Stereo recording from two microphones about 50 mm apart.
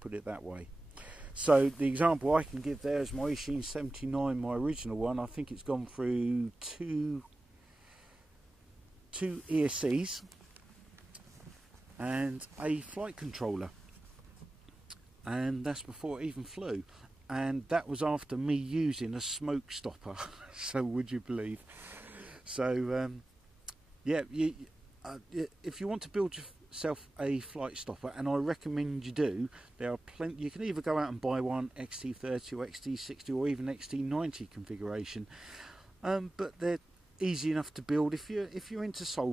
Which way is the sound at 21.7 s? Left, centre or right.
Right.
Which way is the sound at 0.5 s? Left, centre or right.
Right.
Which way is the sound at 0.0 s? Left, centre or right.
Right.